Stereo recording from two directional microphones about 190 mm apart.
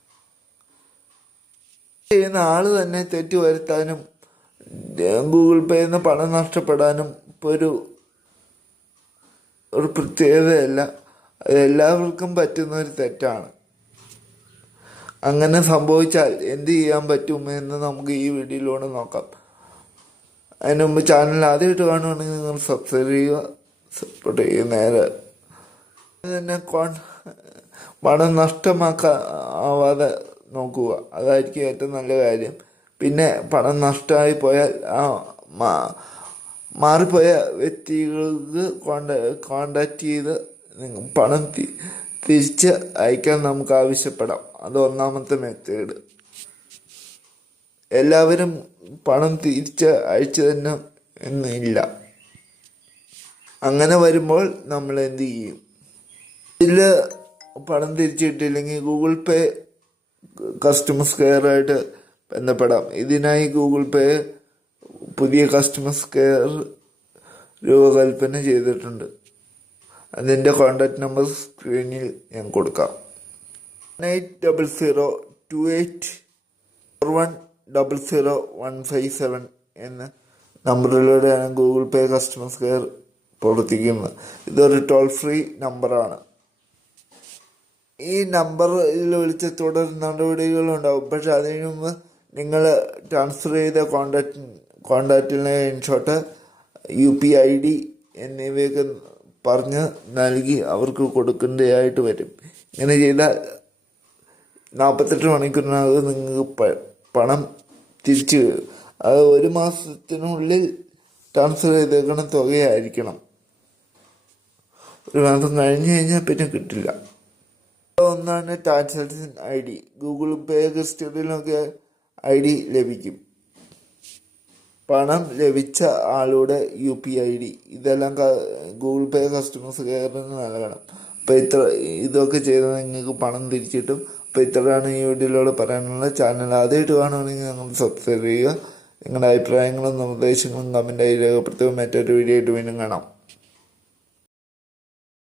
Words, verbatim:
ചെയ്യുന്ന ആൾ തന്നെ തെറ്റ് വരുത്താനും ഗൂഗിൾ പേയിൽ നിന്ന് പണം നഷ്ടപ്പെടാനും ഇപ്പോൾ ഒരു ഒരു പ്രത്യേകതയല്ല, അത് എല്ലാവർക്കും പറ്റുന്ന ഒരു തെറ്റാണ്. അങ്ങനെ സംഭവിച്ചാൽ എന്ത് ചെയ്യാൻ പറ്റുമെന്ന് നമുക്ക് ഈ വീഡിയോയിലൂടെ നോക്കാം. അതിന് മുമ്പ് ചാനൽ ആദ്യമായിട്ട് കാണുകയാണെങ്കിൽ നിങ്ങൾ സബ്സ്ക്രൈബ് ചെയ്യുക, സപ്പോർട്ട് ചെയ്യുക. നേരെ തന്നെ കോൺ പണം നഷ്ടമാക്കാ ആവാതെ നോക്കുക, അതായിരിക്കും ഏറ്റവും നല്ല കാര്യം. പിന്നെ പണം നഷ്ടമായി പോയാൽ ആ മാറിപ്പോയ വ്യക്തികൾക്ക് കോണ്ടാ കോണ്ടാക്ട് ചെയ്ത് പണം തിരിച്ച് അയക്കാൻ നമുക്ക് ആവശ്യപ്പെടാം. അത് ഒന്നാമത്തെ മെത്തേഡ്. എല്ലാവരും പണം തിരിച്ച് അയച്ചു തന്നെ എന്നില്ല. അങ്ങനെ വരുമ്പോൾ നമ്മൾ എന്ത് ചെയ്യും? ഇതിൽ പണം തിരിച്ചിട്ടില്ലെങ്കിൽ ഗൂഗിൾ പേ കസ്റ്റമേഴ്സ് കെയറായിട്ട് ബന്ധപ്പെടാം. ഇതിനായി ഗൂഗിൾ പേ പുതിയ കസ്റ്റമേഴ്സ് കെയർ രൂപകൽപ്പന ചെയ്തിട്ടുണ്ട്. അതിൻ്റെ കോൺടാക്ട് നമ്പർ സ്ക്രീനിൽ ഞാൻ കൊടുക്കാം. Eight double zero to eight four one double zero one five seven എന്ന നമ്പറിലൂടെയാണ് ഗൂഗിൾ പേ കസ്റ്റമേഴ്സ് കെയർ പ്രവർത്തിക്കുന്നത്. ഇതൊരു ടോൾ ഫ്രീ നമ്പറാണ്. ഈ നമ്പറിൽ വിളിച്ച് തുടർ നടപടികളുണ്ടാവും. പക്ഷെ അതിനു മുമ്പ് നിങ്ങൾ ട്രാൻസ്ഫർ ചെയ്ത contact കോണ്ടാക്റ്റിലെ InShot U P I D എന്നിവയൊക്കെ പറഞ്ഞ് നൽകി അവർക്ക് കൊടുക്കേണ്ടതായിട്ട് വരും. ഇങ്ങനെ ചെയ്താൽ നാൽപ്പത്തെട്ട് മണിക്കൂറിനകം നിങ്ങൾക്ക് പണം തിരിച്ച്, അത് ഒരു മാസത്തിനുള്ളിൽ ട്രാൻസ്ഫർ ചെയ്തേക്കണ തുകയായിരിക്കണം. ഒരു മാസം കഴിഞ്ഞ് കഴിഞ്ഞാൽ പിന്നെ കിട്ടില്ല. ഒന്നാണ് transaction I D. Google pay ഹിസ്റ്ററിയിലൊക്കെ I D ലഭിക്കും. പണം ലഭിച്ച ആളുടെ യു പി ഐ ഡി ഇതെല്ലാം ഗൂഗിൾ പേ കസ്റ്റമേഴ്സ് കെയറിന് നൽകണം. അപ്പോൾ ഇത്ര ഇതൊക്കെ ചെയ്താൽ നിങ്ങൾക്ക് പണം തിരിച്ചിട്ടും. അപ്പോൾ ഇത്രയാണ് ഈ വീഡിയോയിലൂടെ പറയാനുള്ളത്. ചാനൽ ആദ്യമായിട്ട് കാണുകയാണെങ്കിൽ നിങ്ങൾ സബ്സ്ക്രൈബ് ചെയ്യുക. നിങ്ങളുടെ അഭിപ്രായങ്ങളും നിർദ്ദേശങ്ങളും കമൻറ്റായി രേഖപ്പെടുത്തുക. മറ്റൊരു വീഡിയോ ആയിട്ട് വീണ്ടും കാണാം.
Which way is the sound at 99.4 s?
15° right (ahead or behind).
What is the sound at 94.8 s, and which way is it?
Speech, 20° right (ahead or behind).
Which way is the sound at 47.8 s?
Centre (ahead or behind).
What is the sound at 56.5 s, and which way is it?
Speech, 10° right (ahead or behind).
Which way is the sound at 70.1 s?
5° right (ahead or behind).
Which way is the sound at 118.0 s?
10° right (ahead or behind).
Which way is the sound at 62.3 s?
5° right (ahead or behind).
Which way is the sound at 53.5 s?
Centre (ahead or behind).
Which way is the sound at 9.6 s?
10° right (ahead or behind).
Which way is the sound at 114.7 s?
15° right (ahead or behind).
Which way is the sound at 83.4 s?
15° right (ahead or behind).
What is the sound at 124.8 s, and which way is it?
Speech, 10° right (ahead or behind).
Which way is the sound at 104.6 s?
15° right (ahead or behind).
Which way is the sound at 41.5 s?
10° right (ahead or behind).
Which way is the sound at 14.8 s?
5° right (ahead or behind).